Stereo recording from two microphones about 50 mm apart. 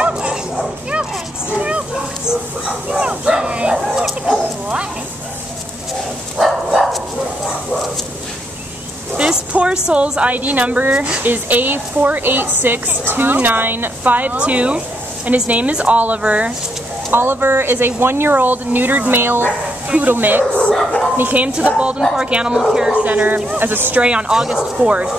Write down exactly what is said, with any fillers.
You're okay. You're okay. You're okay. Just a good boy. This poor soul's I D number is A four eight six two nine five two, and his name is Oliver. Oliver is a one-year-old neutered male poodle mix. He came to the Baldwin Park Animal Care Center as a stray on August fourth.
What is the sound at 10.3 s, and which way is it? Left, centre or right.
A woman's voice, right.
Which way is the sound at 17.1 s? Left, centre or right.
Right.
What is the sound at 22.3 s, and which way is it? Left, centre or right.
A woman's voice, right.